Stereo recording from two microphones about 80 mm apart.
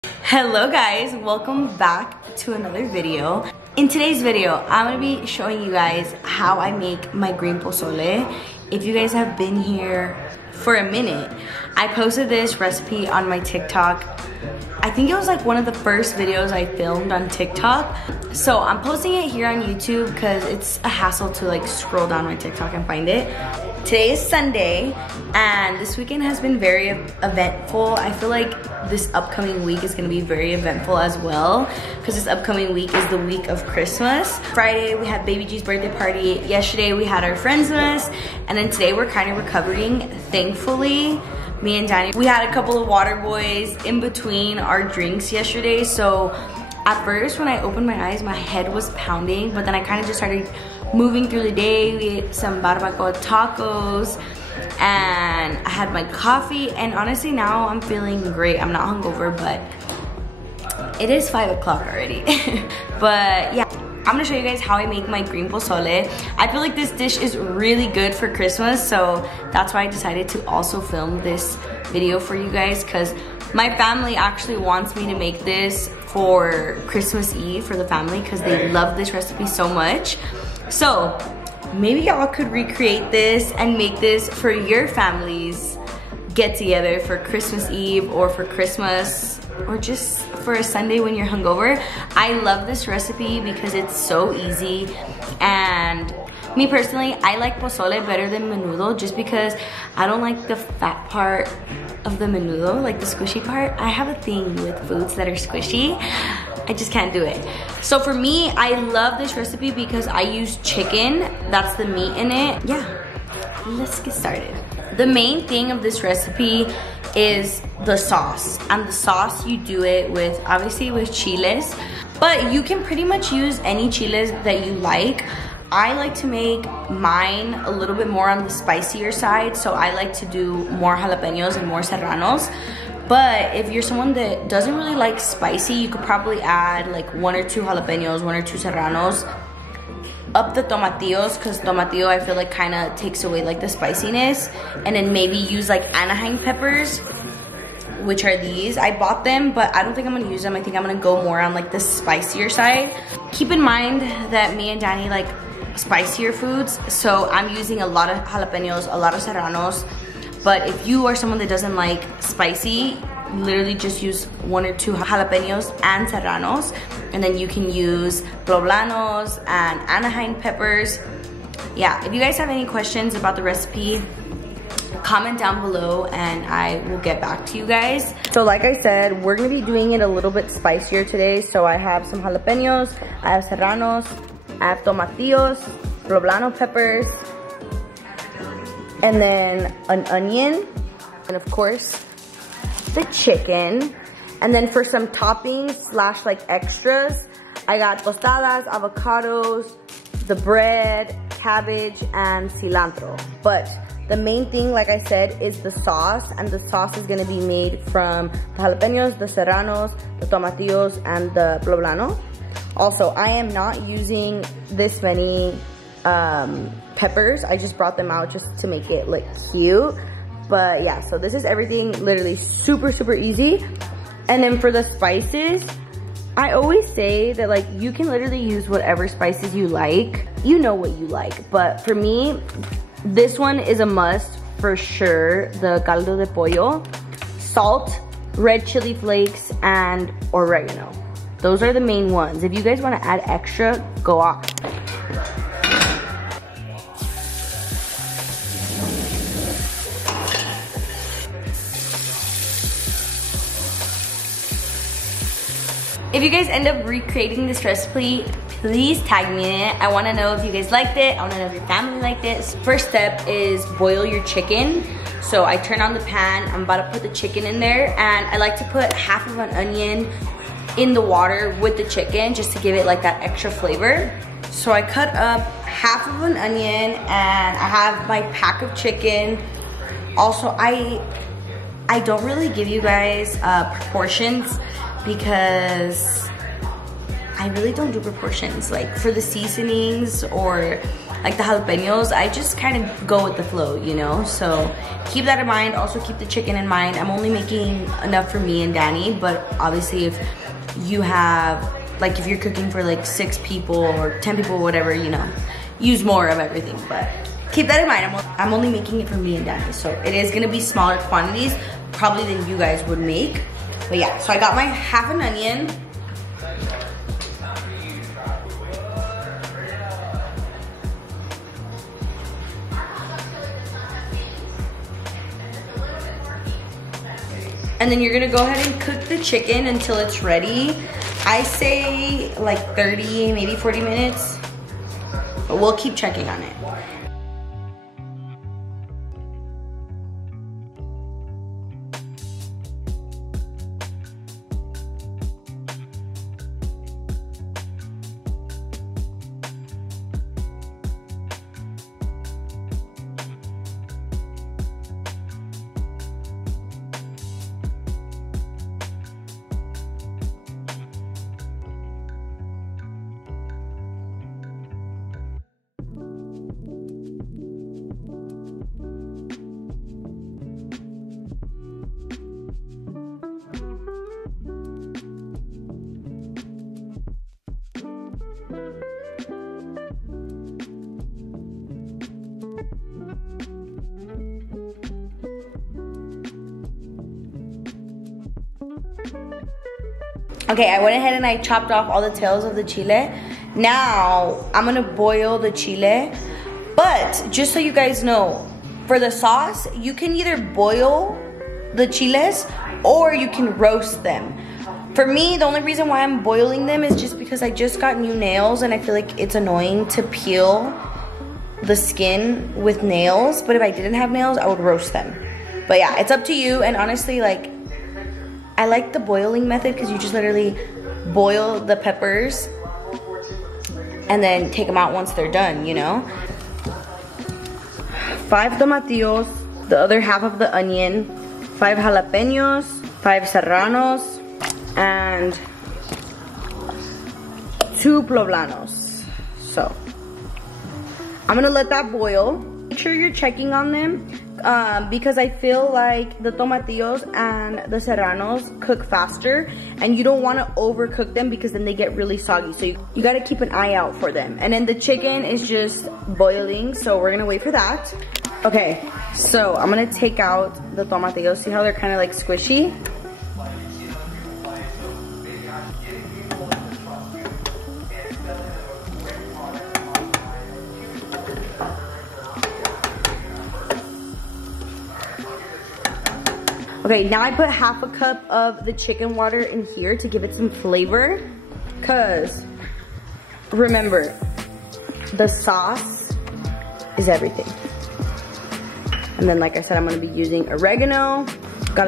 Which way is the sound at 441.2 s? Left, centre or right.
Left.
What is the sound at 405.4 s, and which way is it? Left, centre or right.
A woman's voice, centre.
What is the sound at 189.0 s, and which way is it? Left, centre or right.
A woman's voice, right.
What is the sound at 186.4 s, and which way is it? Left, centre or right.
A woman's voice, right.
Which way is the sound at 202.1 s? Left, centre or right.
Right.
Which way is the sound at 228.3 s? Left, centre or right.
Right.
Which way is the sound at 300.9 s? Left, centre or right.
Centre.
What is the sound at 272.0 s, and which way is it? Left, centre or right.
A woman's voice, right.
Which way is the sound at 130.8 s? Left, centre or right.
Centre.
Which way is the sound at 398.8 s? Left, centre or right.
Centre.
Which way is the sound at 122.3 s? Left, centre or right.
Centre.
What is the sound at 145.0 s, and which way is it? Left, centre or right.
A woman's voice, right.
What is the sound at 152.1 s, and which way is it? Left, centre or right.
A woman's voice, centre.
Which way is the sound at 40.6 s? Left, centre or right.
Centre.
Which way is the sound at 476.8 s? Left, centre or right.
Left.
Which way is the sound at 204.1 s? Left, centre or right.
Right.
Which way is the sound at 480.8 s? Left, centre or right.
Left.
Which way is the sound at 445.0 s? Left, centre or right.
Left.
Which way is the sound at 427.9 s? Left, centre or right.
Left.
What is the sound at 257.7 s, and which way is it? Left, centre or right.
A woman's voice, centre.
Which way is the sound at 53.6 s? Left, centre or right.
Centre.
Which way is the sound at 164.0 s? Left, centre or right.
Centre.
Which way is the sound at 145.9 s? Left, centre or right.
Centre.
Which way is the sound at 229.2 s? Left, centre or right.
Centre.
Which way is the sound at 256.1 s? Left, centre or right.
Centre.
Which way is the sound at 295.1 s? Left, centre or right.
Centre.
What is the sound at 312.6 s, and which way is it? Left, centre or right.
Speech, centre.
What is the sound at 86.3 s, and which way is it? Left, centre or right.
A woman's voice, centre.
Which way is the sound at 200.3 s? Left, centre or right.
Right.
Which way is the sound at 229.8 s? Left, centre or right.
Right.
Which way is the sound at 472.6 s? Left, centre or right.
Left.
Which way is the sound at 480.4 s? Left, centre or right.
Left.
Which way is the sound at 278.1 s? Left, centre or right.
Centre.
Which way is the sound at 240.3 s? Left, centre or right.
Centre.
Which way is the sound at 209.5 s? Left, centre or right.
Right.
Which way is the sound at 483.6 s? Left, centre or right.
Left.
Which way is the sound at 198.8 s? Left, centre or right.
Right.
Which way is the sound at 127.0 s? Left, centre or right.
Centre.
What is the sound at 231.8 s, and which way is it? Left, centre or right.
Speech, right.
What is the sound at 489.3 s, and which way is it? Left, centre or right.
A woman's voice, left.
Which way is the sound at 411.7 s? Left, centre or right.
Centre.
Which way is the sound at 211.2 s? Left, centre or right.
Right.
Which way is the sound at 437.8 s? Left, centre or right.
Left.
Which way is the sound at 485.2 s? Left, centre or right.
Left.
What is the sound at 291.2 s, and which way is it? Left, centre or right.
A woman's voice, centre.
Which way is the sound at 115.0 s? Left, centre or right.
Centre.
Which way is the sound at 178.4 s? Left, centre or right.
Right.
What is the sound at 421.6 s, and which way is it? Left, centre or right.
A woman's voice, centre.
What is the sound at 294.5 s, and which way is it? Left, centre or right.
Speech, right.